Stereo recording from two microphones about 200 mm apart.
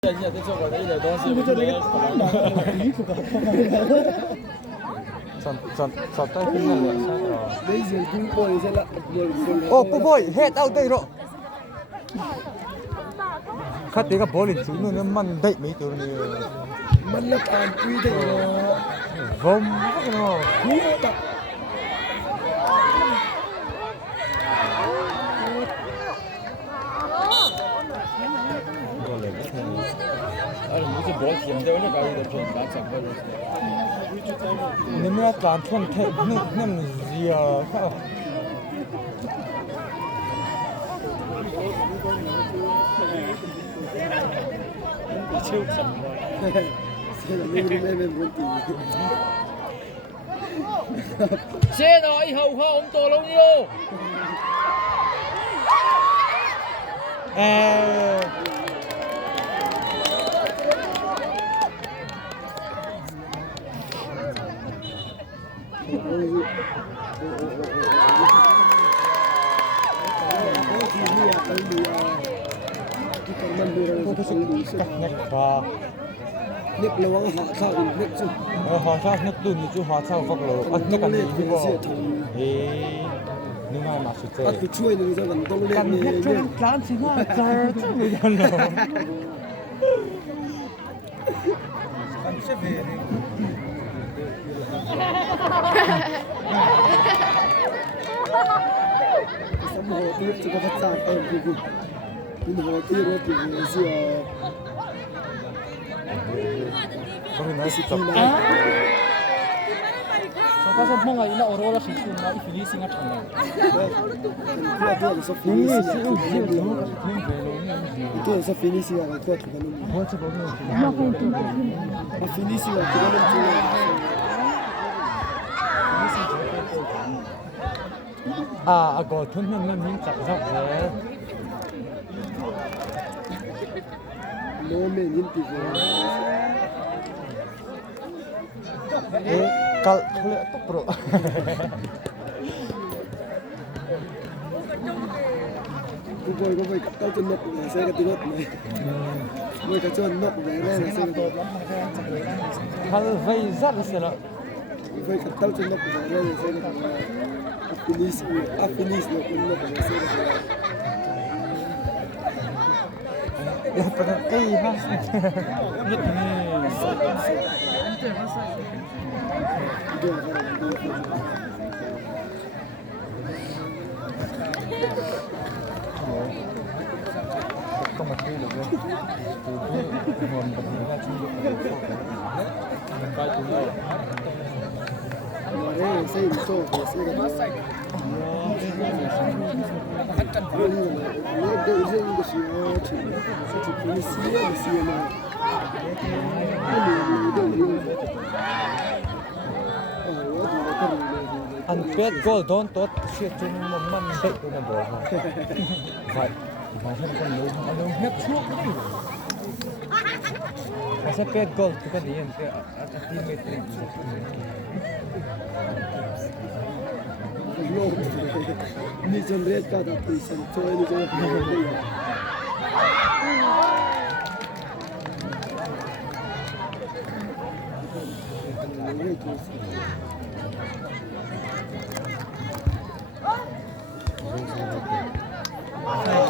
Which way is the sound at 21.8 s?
60° left (ahead or behind).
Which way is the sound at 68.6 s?
50° right (ahead or behind).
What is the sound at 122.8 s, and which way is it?
Speech, 60° left (ahead or behind).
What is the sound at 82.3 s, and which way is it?
Speech, 35° left (ahead or behind).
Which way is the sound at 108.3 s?
60° left (ahead or behind).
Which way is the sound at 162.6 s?
60° left (ahead or behind).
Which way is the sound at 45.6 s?
45° left (ahead or behind).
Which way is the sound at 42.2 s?
45° left (ahead or behind).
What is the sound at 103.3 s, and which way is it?
Speech, 55° left (ahead or behind).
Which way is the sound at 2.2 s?
25° left (ahead or behind).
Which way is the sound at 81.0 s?
50° left (ahead or behind).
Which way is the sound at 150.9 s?
45° left (ahead or behind).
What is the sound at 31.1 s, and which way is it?
Speech, 50° left (ahead or behind).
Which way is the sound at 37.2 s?
35° left (ahead or behind).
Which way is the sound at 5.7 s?
20° left (ahead or behind).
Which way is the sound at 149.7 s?
55° left (ahead or behind).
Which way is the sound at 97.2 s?
45° left (ahead or behind).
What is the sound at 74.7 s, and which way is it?
Speech, 40° left (ahead or behind).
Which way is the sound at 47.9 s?
50° left (ahead or behind).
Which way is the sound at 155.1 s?
55° left (ahead or behind).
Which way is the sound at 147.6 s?
55° left (ahead or behind).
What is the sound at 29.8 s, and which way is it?
Chatter, 50° left (ahead or behind).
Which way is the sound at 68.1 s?
45° right (ahead or behind).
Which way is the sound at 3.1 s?
40° left (ahead or behind).